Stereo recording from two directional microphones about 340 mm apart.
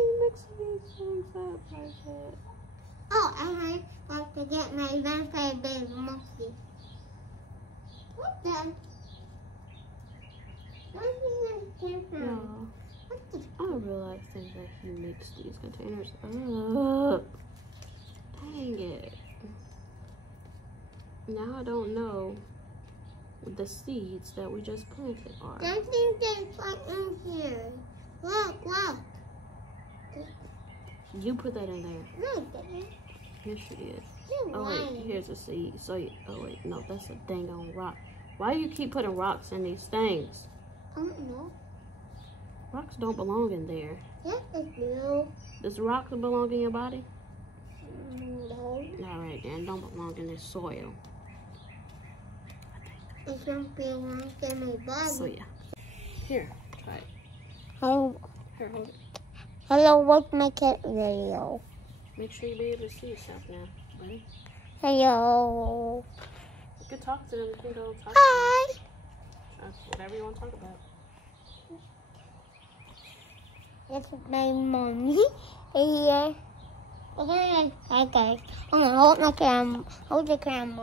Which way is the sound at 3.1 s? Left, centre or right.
Centre.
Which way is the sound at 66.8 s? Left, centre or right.
Centre.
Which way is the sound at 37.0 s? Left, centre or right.
Centre.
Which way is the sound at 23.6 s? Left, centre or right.
Centre.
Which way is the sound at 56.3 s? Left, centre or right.
Left.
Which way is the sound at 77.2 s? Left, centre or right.
Centre.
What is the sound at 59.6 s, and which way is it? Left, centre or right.
A child's voice, centre.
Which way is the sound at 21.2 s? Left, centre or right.
Centre.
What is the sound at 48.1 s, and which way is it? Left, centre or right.
Bird, centre.